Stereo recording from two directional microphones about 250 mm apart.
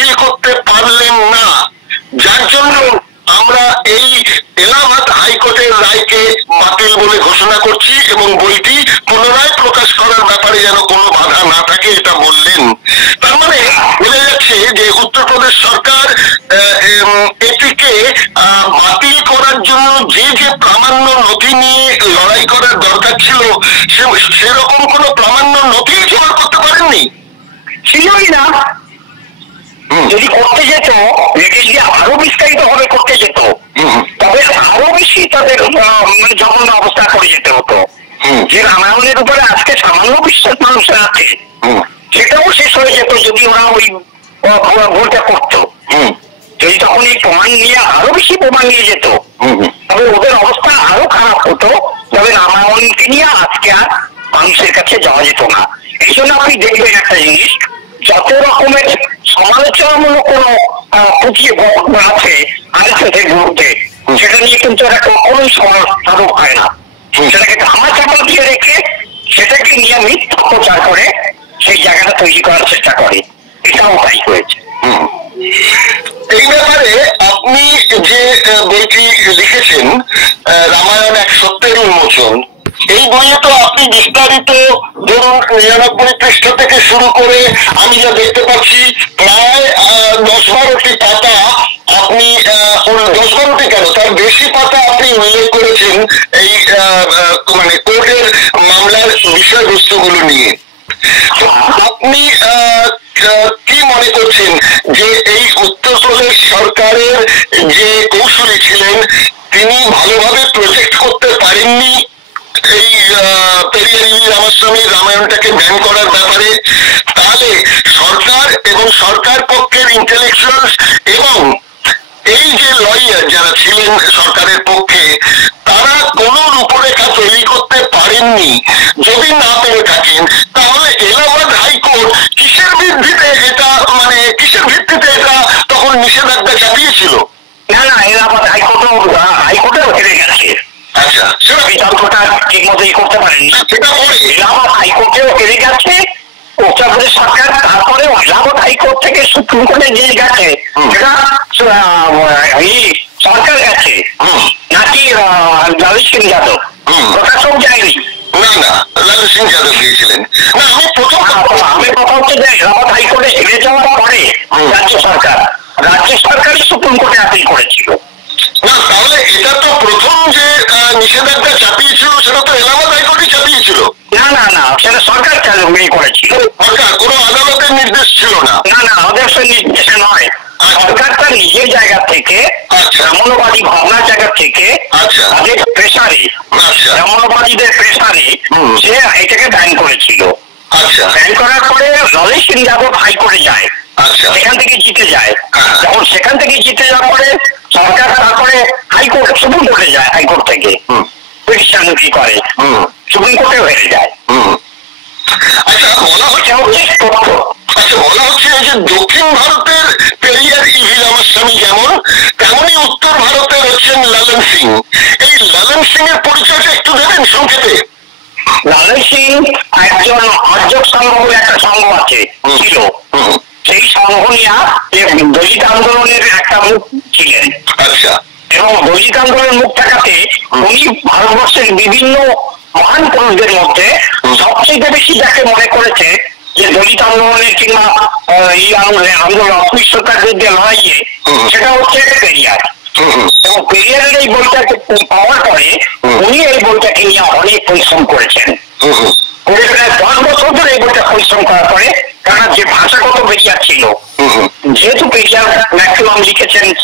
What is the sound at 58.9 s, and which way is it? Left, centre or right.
Speech, right.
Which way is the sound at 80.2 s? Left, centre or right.
Right.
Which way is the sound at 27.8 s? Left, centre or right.
Right.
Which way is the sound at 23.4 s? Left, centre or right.
Right.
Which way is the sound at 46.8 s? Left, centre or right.
Right.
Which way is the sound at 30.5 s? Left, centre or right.
Right.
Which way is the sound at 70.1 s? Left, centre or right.
Right.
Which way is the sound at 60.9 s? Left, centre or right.
Right.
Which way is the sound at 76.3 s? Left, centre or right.
Right.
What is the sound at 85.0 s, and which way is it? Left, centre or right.
Speech, right.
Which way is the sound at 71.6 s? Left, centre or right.
Right.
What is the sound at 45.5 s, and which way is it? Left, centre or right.
Speech, right.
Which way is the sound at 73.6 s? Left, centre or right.
Right.